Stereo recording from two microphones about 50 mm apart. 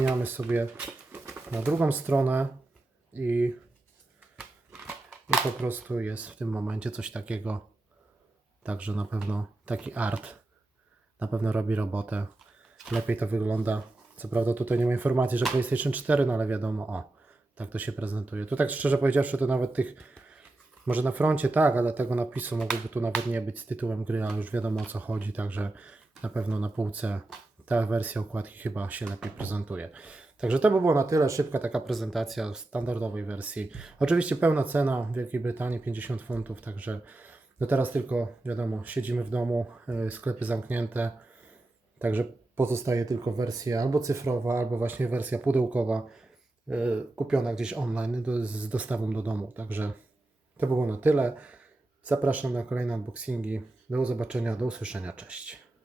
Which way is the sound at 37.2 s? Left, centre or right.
Right.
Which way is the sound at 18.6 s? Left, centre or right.
Right.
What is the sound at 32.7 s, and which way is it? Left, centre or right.
Speech, right.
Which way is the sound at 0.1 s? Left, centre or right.
Right.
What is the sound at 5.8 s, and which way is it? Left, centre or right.
Speech, right.